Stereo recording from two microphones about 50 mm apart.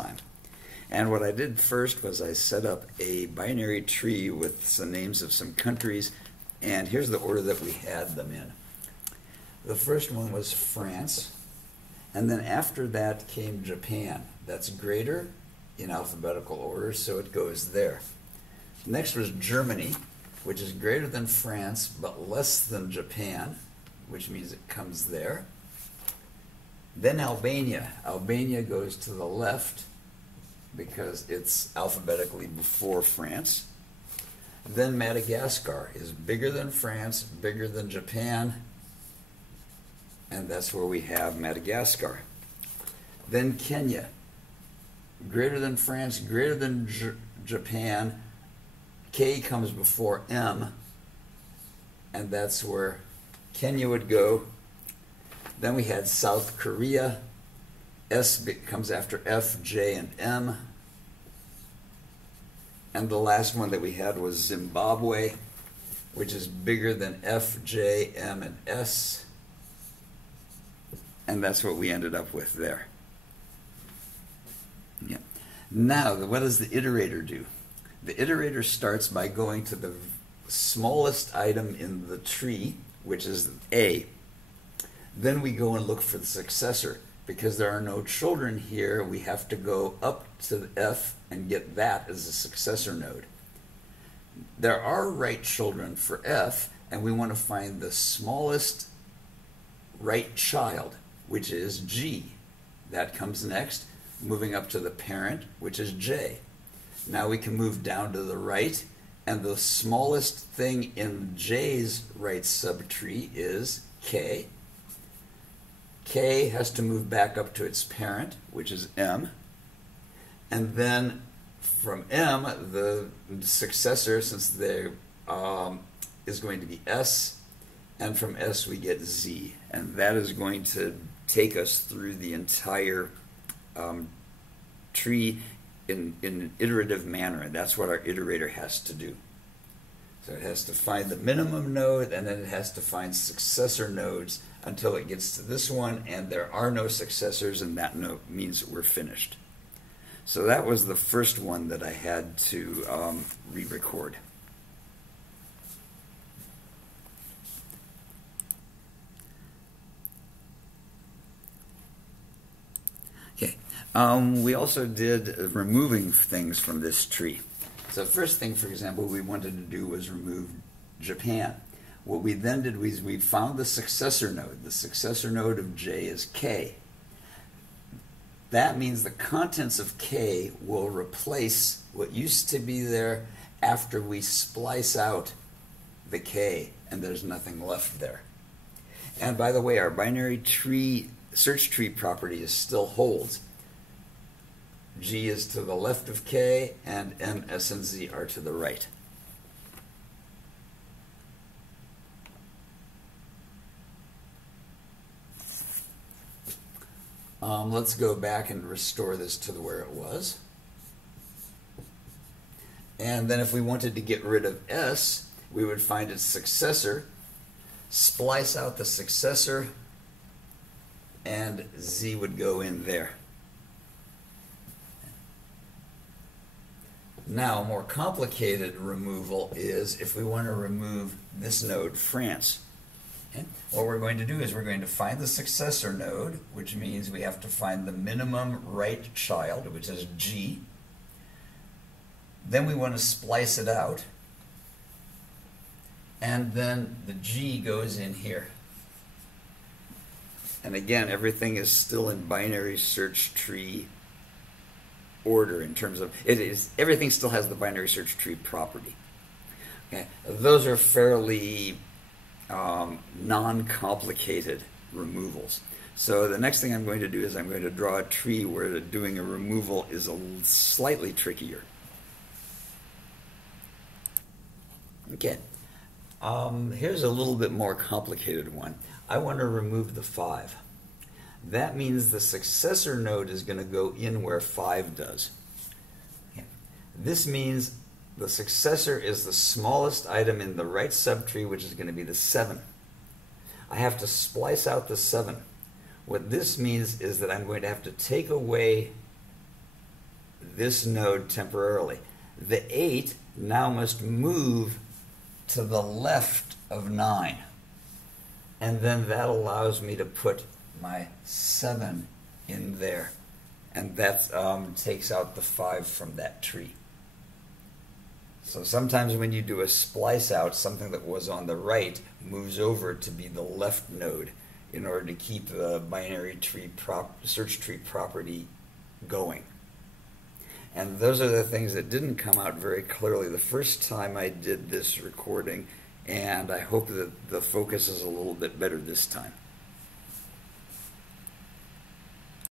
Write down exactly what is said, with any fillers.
time. And what I did first was I set up a binary tree with some names of some countries, and here's the order that we had them in. The first one was France, and then after that came Japan. That's greater in alphabetical order, so it goes there. Next was Germany, which is greater than France but less than Japan, which means it comes there. Then Albania. Albania goes to the left because it's alphabetically before France. Then Madagascar is bigger than France, bigger than Japan, and that's where we have Madagascar. Then Kenya, greater than France, greater than J Japan. K comes before M, and that's where Kenya would go. Then we had South Korea. S comes after F, J, and M. And the last one that we had was Zimbabwe, which is bigger than F, J, M, and S. And that's what we ended up with there. Yeah. Now, what does the iterator do? The iterator starts by going to the smallest item in the tree, which is A. Then we go and look for the successor. Because there are no children here, we have to go up to the F and get that as a successor node. There are right children for F, and we want to find the smallest right child, which is G. That comes next, moving up to the parent, which is J. Now we can move down to the right, and the smallest thing in J's right subtree is K. K has to move back up to its parent, which is M. And then from M, the successor, since there um, is going to be S, and from S we get Z. And that is going to take us through the entire um, tree in, in an iterative manner, and that's what our iterator has to do. So it has to find the minimum node, and then it has to find successor nodes until it gets to this one, and there are no successors, and that node means we're finished. So that was the first one that I had to um, re-record. Okay, um, we also did uh, removing things from this tree. So the first thing, for example, we wanted to do was remove Japan. What we then did was we found the successor node. The successor node of J is K. that means the contents of K will replace what used to be there after we splice out the K, and there's nothing left there. And by the way, our binary tree search tree property is still holds. G is to the left of K, and N, S, and Z are to the right. Um, let's go back and restore this to where it was. And then if we wanted to get rid of S, we would find its successor, splice out the successor, and Z would go in there. Now, a more complicated removal is if we want to remove this node, France. Okay. What we're going to do is we're going to find the successor node, which means we have to find the minimum right child, which is G. Then we want to splice it out. And then the G goes in here. And again, everything is still in binary search tree order in terms of, it is, everything still has the binary search tree property. Okay. Those are fairly um, non-complicated removals. So the next thing I'm going to do is I'm going to draw a tree where doing a removal is a slightly trickier. Okay. Um, here's a little bit more complicated one. I want to remove the five. That means the successor node is going to go in where five does. Okay. This means the successor is the smallest item in the right subtree, which is going to be the seven. I have to splice out the seven. What this means is that I'm going to have to take away this node temporarily. The eight now must move to the left of nine. And then that allows me to put my seven in there. And that um, takes out the five from that tree. So sometimes when you do a splice out, something that was on the right moves over to be the left node in order to keep the binary tree prop, search tree property going. And those are the things that didn't come out very clearly the first time I did this recording, and I hope that the focus is a little bit better this time.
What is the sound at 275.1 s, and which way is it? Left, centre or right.
Speech, centre.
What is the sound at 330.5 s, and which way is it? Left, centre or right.
Speech, right.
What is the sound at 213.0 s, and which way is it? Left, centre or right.
Speech, centre.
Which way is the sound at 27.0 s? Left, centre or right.
Centre.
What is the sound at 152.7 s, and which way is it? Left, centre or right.
Speech, left.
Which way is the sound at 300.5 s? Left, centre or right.
Right.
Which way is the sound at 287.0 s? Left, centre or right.
Centre.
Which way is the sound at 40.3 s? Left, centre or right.
Centre.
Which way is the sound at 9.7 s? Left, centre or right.
Centre.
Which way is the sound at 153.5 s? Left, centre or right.
Centre.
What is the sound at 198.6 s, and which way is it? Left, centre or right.
Speech, centre.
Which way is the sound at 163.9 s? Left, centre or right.
Centre.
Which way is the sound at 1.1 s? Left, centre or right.
Centre.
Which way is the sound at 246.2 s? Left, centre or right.
Centre.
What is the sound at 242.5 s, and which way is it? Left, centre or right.
Speech, centre.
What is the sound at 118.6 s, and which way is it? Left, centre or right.
Speech, left.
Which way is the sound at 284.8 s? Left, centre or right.
Right.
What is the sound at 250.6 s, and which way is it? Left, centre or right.
Speech, left.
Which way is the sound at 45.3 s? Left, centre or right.
Centre.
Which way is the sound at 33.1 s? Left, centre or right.
Left.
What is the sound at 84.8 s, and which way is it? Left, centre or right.
Speech, centre.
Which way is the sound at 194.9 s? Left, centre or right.
Centre.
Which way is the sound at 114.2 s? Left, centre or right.
Centre.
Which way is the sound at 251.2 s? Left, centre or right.
Left.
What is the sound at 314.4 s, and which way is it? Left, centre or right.
Speech, centre.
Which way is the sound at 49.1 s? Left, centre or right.
Centre.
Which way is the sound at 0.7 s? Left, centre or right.
Centre.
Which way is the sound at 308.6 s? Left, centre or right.
Right.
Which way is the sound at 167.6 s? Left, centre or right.
Centre.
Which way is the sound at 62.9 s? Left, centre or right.
Centre.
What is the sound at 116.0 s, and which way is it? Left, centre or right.
Speech, centre.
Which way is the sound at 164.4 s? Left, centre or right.
Left.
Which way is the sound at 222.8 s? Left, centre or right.
Left.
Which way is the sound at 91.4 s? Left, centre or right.
Centre.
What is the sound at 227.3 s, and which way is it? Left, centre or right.
Speech, centre.